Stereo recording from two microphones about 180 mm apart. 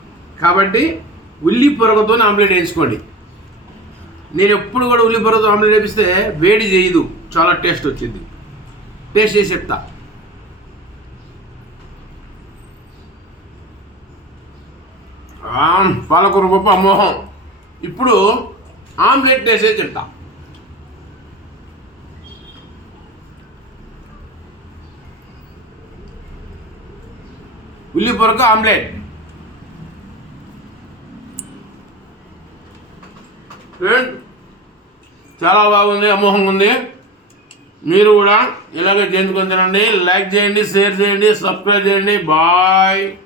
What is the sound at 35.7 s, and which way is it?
Speech, 25° left (ahead or behind).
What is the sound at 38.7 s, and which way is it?
Speech, 25° left (ahead or behind).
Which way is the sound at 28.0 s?
15° left (ahead or behind).